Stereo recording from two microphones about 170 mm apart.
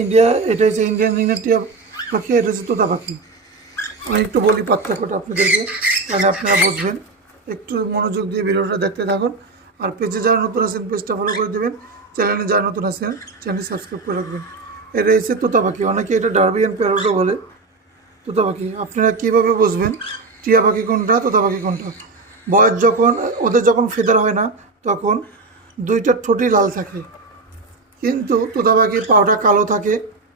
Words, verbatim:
India এটা হচ্ছে Indian ringneck টিয়া পাখি, এটা হচ্ছে তোতা পাখি। আমি একটু বলি পার্থক্যটা আপনাদেরকে, তাহলে আপনারা বুঝবেন। একটু মনোযোগ দিয়ে ভিডিওটা দেখতে থাকুন। আর পেজে যারা নতুন আছেন পেজটা ফলো করে দেবেন, চ্যানেলে যারা নতুন আছেন চ্যানেলটি সাবস্ক্রাইব করে রাখবেন। এটা হচ্ছে তোতা পাখি, অনেকে এটা ডারবিয়ান প্যারটও বলে। তোতা পাখি আপনারা কীভাবে বুঝবেন টিয়া পাখি কোনটা তোতা পাখি কোনটা? বয়স যখন ওদের যখন ফেদার হয় না তখন দুইটা ঠোঁটই লাল থাকে, কিন্তু তোতা পাখির পাউটা কালো থাকে,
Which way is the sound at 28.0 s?
60° right (ahead or behind).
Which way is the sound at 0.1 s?
40° right (ahead or behind).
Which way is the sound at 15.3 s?
55° right (ahead or behind).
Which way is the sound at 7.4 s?
70° right (ahead or behind).